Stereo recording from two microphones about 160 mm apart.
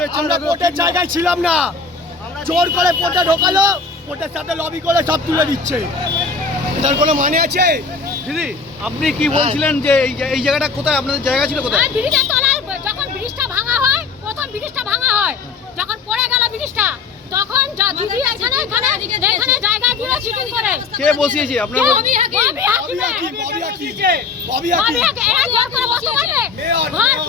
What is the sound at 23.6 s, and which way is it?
Speech, 75° right (ahead or behind).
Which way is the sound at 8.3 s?
5° right (ahead or behind).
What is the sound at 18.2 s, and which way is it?
Speech, 20° right (ahead or behind).